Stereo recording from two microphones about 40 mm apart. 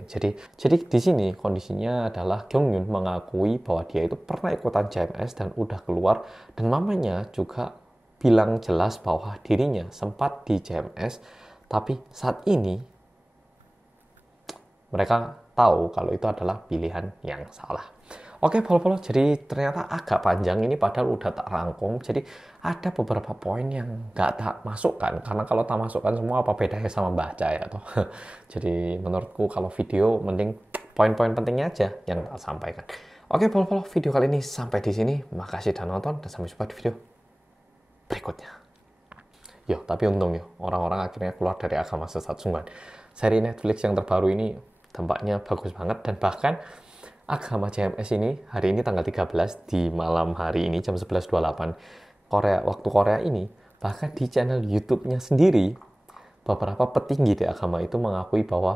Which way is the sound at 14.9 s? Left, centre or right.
Centre.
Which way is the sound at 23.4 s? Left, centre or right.
Right.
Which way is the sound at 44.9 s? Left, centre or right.
Centre.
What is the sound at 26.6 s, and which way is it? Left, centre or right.
Speech, centre.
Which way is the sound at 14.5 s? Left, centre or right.
Centre.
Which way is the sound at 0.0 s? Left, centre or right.
Centre.